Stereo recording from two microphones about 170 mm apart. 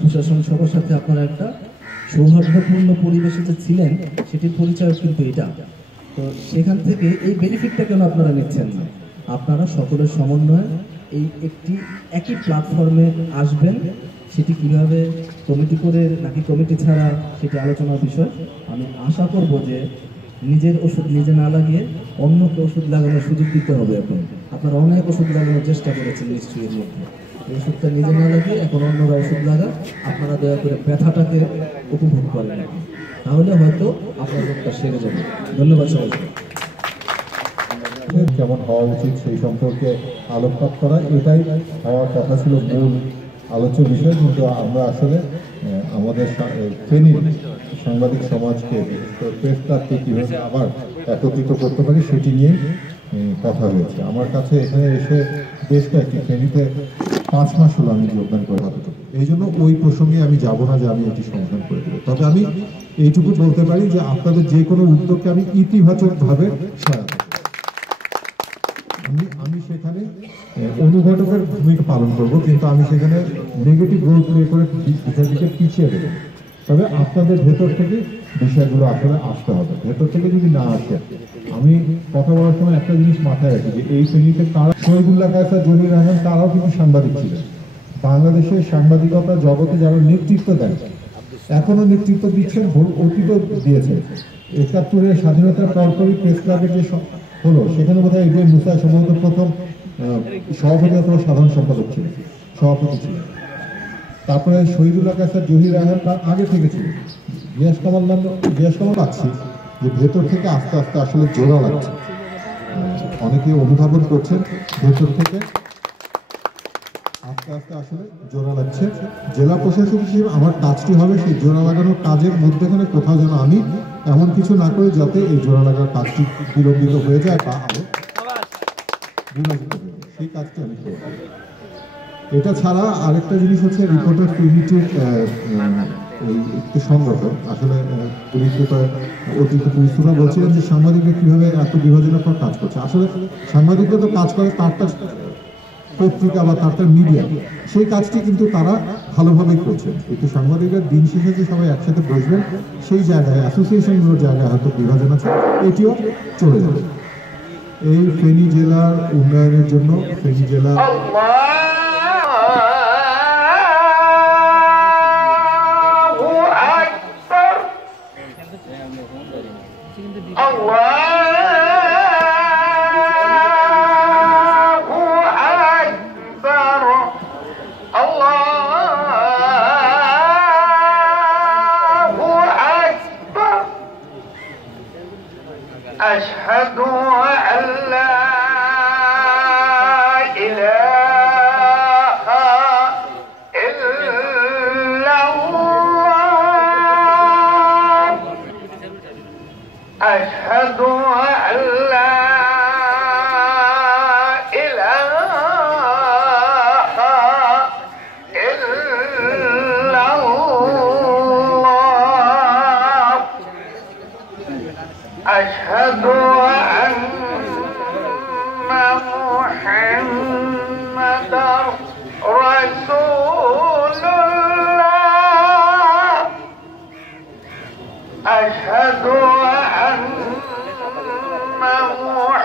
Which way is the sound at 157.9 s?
20° right (ahead or behind).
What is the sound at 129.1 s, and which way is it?
Speech, 10° right (ahead or behind).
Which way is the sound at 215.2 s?
15° right (ahead or behind).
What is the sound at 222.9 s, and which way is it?
Music, 10° right (ahead or behind).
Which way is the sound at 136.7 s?
20° right (ahead or behind).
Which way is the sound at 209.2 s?
10° right (ahead or behind).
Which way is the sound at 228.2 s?
10° right (ahead or behind).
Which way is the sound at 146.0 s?
20° right (ahead or behind).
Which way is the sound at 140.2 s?
20° right (ahead or behind).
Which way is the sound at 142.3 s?
20° right (ahead or behind).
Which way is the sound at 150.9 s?
20° right (ahead or behind).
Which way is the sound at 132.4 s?
25° right (ahead or behind).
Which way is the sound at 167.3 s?
10° right (ahead or behind).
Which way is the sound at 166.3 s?
10° right (ahead or behind).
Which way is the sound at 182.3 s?
5° right (ahead or behind).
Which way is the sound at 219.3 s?
10° right (ahead or behind).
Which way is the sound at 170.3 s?
5° right (ahead or behind).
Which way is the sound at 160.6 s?
10° right (ahead or behind).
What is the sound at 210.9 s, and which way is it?
Music, 10° right (ahead or behind).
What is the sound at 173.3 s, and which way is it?
Music, 5° right (ahead or behind).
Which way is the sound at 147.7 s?
20° right (ahead or behind).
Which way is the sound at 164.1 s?
5° right (ahead or behind).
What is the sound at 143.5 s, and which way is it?
Speech, 20° right (ahead or behind).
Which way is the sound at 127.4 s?
15° right (ahead or behind).